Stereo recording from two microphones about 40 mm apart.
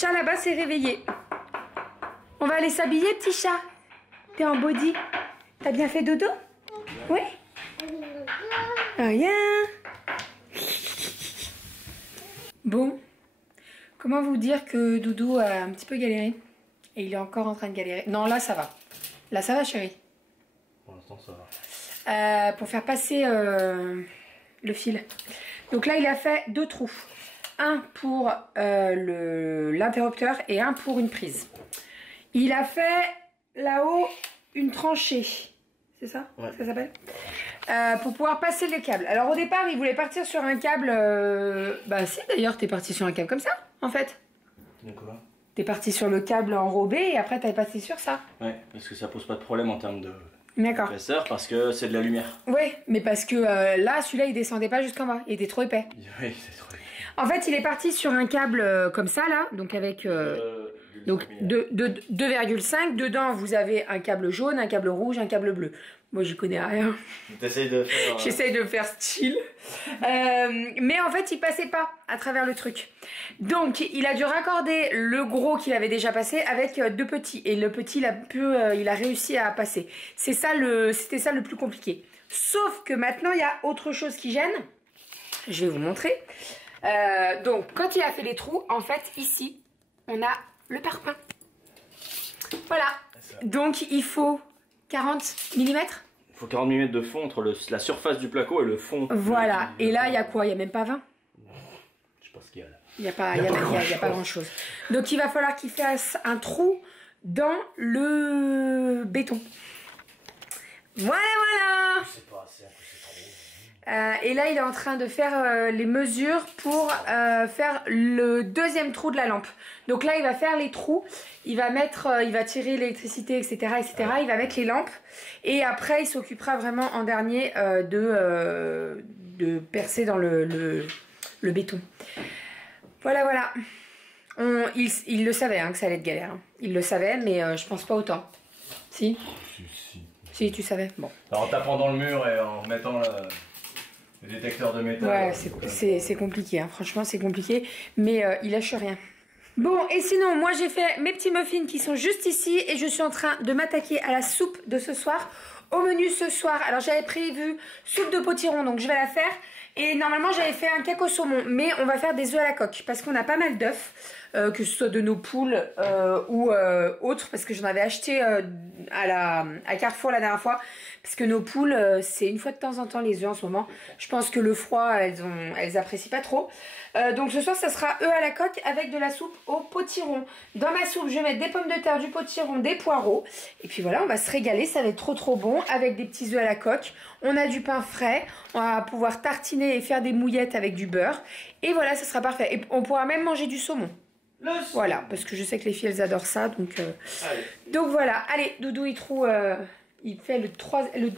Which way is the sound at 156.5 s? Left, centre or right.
Centre.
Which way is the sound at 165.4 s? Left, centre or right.
Left.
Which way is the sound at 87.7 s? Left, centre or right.
Right.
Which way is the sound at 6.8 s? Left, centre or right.
Centre.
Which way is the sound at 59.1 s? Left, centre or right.
Right.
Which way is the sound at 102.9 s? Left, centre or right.
Right.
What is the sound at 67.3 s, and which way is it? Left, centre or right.
Speech, right.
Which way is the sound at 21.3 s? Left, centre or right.
Left.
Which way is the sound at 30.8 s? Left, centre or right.
Centre.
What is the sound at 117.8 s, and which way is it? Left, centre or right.
Speech, centre.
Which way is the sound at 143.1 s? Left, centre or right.
Right.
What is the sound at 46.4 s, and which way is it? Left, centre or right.
Speech, left.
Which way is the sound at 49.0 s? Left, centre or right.
Left.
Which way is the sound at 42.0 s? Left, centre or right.
Centre.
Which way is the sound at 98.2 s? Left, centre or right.
Right.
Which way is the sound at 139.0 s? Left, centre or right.
Right.